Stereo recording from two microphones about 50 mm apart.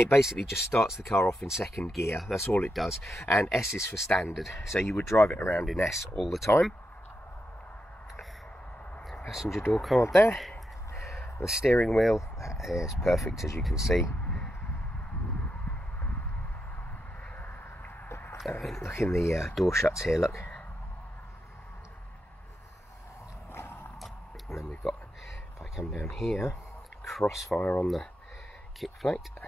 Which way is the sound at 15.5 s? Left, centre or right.
Left.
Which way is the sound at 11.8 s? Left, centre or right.
Centre.